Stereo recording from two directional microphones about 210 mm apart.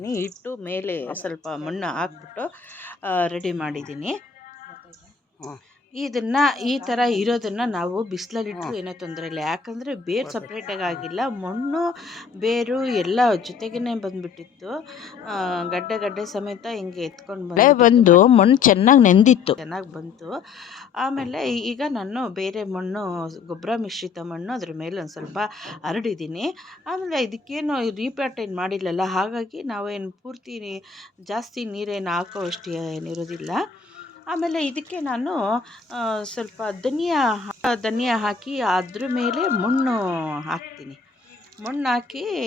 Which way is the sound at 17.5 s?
40° left (ahead or behind).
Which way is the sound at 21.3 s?
Centre (ahead or behind).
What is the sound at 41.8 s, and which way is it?
Speech, centre (ahead or behind).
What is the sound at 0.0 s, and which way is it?
Speech, 15° left (ahead or behind).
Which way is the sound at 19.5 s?
Centre (ahead or behind).